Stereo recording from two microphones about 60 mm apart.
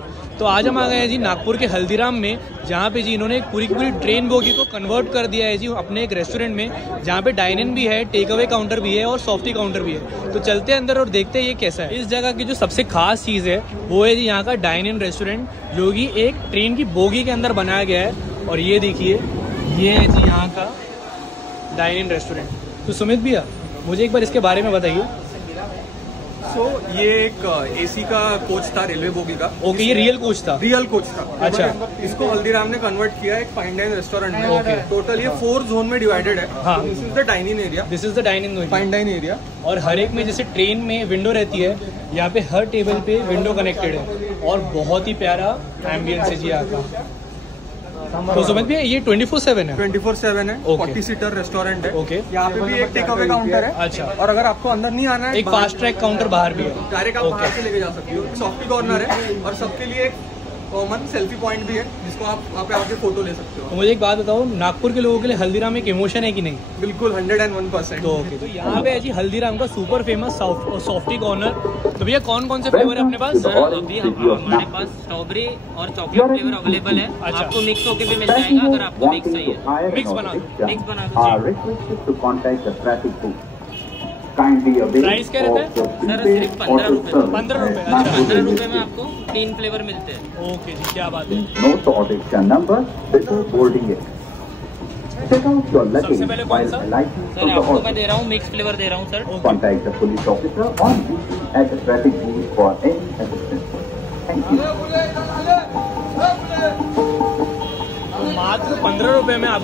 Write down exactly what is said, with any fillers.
तो आज हम आ गए हैं जी नागपुर के हल्दीराम में, जहाँ पे जी इन्होंने एक पूरी की पूरी ट्रेन बोगी को कन्वर्ट कर दिया है जी अपने एक रेस्टोरेंट में, जहाँ पे डाइन इन भी है, टेक अवे काउंटर भी है और सॉफ्टी काउंटर भी है। तो चलते हैं अंदर और देखते हैं ये कैसा है। इस जगह की जो सबसे खास चीज़ है वो है जी यहाँ का डाइन इन रेस्टोरेंट, जो कि एक ट्रेन की बोगी के अंदर बनाया गया है। और ये देखिए, ये है जी यहाँ का डाइन इन रेस्टोरेंट। तो सुमित भैया, मुझे एक बार इसके बारे में बताइए। सो so, ये एक एसी का कोच था रेलवे बोगी का। ओके okay, ये रियल कोच था? रियल कोच था। अच्छा। इसको हल्दीराम ने कन्वर्ट किया एक फाइन डाइन रेस्टोरेंट में। ओके। टोटल ये फोर जोन में डिवाइडेड है। हाँ। This is the dine in area. This is the dine in fine dine area. और हर एक में जैसे ट्रेन में विंडो रहती है, यहाँ पे हर टेबल पे विंडो कनेक्टेड है और बहुत ही प्यारा एम्बियंस है जी यहाँ का। तो समझ में ये ट्वेंटी फोर सेवन है? ट्वेंटी फोर सेवन है। फोर्टी सीटर रेस्टोरेंट है। ओके। यहाँ पे भी एक टेक अवे काउंटर है। अच्छा। और अगर आपको अंदर नहीं आना है, एक फास्ट ट्रैक काउंटर बाहर भी है, डायरेक्ट आप बाहर से लेके जा सकते हो। सॉफ्टी कॉर्नर है और सबके लिए एक कॉमन सेल्फी पॉइंट भी है, जिसको आप वहाँ पे आके फोटो ले सकते हो। तो मुझे एक बात बताओ, नागपुर के लोगों के लिए हल्दीराम एक इमोशन है कि नहीं? बिल्कुल, हंड्रेड एंड वन परसेंट। तो ओके, तो यहाँ पे है जी हल्दीराम का सुपर फेमस सॉफ्टी कॉर्नर। तो भैया कौन कौन से फ्लेवर है अपने पास? अभी हमारे पास स्ट्रॉबेरी और चॉकलेट फ्लेवर अवेलेबल है। अच्छा। आपको मिक्स होके भी मिल जाएगा अगर आपको मिक्स चाहिए। मिक्स बना दो। मिक्स बना दो। प्राइस क्या रहता है सर? सिर्फ पंद्रह रुपए। पंद्रह रुपए? अच्छा। पंद्रह रुपए में आपको तीन फ्लेवर मिलते हैं। ओके जी, क्या बात है। सबसे पहले कौन सा? सर आपको मैं दे रहा हूँ मिक्स फ्लेवर दे रहा हूँ sir. Contact the police officer और at the traffic police for any assistance. Thank you. मात्र पंद्रह रुपए में आप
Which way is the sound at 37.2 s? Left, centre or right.
Left.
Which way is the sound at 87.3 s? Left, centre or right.
Centre.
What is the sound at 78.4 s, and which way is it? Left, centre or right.
A man's voice, left.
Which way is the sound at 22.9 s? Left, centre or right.
Centre.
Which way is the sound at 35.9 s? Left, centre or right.
Left.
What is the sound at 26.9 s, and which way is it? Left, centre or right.
Speech, left.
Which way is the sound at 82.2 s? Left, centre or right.
Left.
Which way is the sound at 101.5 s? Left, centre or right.
Left.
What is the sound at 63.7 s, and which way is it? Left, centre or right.
Speech, centre.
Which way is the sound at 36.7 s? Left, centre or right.
Centre.